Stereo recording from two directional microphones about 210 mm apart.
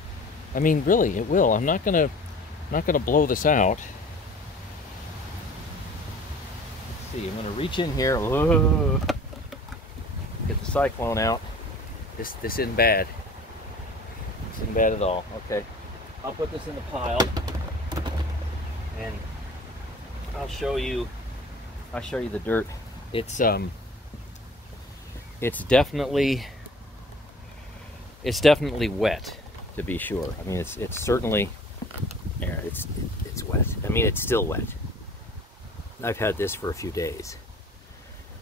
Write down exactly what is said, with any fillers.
I mean, really, it will. I'm not gonna, not gonna blow this out. Let's see. I'm gonna reach in here. Whoa, get the cyclone out. This, this isn't bad. This isn't bad at all. Okay, I'll put this in the pile, and I'll show you. I'll show you the dirt. It's um. It's definitely. It's definitely wet. To be sure. I mean, it's it's certainly there. It's it's wet. I mean, it's still wet. I've had this for a few days.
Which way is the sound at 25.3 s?
10° left (ahead or behind).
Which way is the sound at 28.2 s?
Centre (ahead or behind).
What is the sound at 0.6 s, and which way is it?
Speech, 40° left (ahead or behind).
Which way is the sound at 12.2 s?
45° left (ahead or behind).